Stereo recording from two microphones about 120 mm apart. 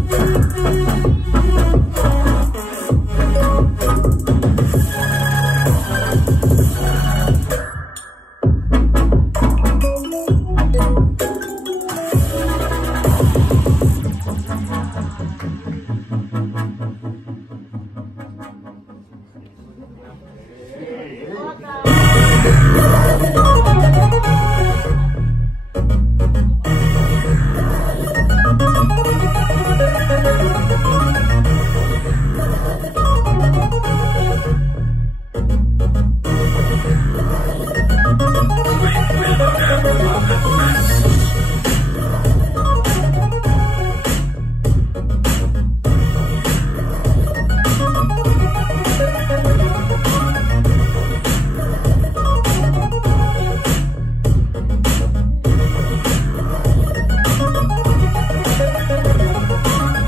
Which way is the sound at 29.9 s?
20° left (ahead or behind).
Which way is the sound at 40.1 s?
15° left (ahead or behind).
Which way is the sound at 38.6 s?
20° left (ahead or behind).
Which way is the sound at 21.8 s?
20° left (ahead or behind).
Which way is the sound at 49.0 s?
15° left (ahead or behind).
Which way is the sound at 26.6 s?
20° left (ahead or behind).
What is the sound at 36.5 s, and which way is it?
Music, 20° left (ahead or behind).